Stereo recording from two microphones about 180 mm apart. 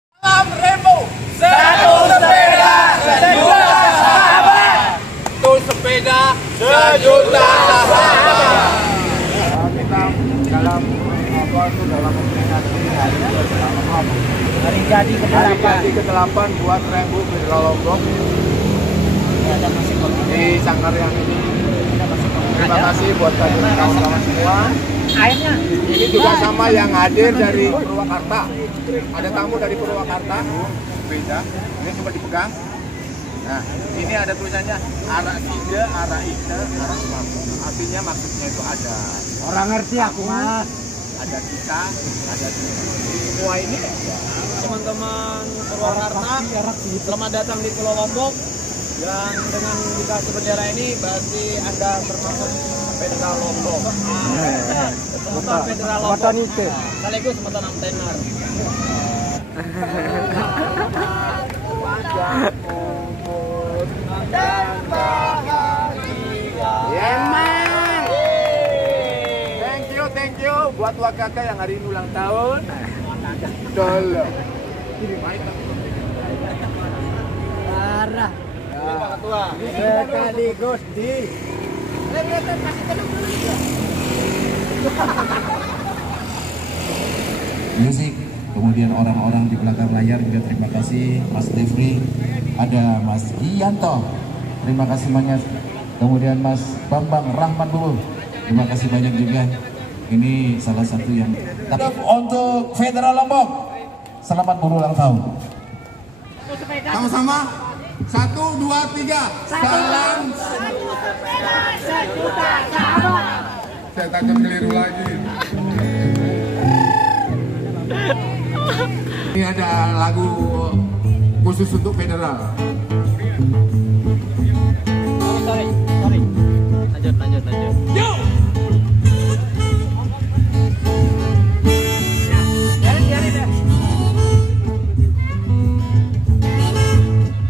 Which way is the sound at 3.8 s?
15° left (ahead or behind).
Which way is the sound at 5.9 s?
Centre (ahead or behind).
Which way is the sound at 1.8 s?
15° left (ahead or behind).